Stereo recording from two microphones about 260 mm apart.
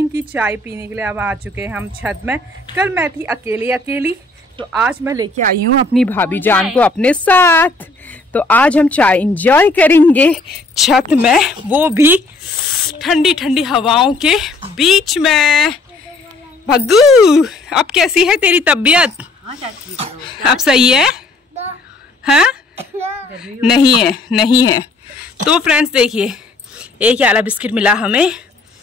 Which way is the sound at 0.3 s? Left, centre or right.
Centre.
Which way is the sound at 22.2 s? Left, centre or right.
Centre.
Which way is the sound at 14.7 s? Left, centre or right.
Centre.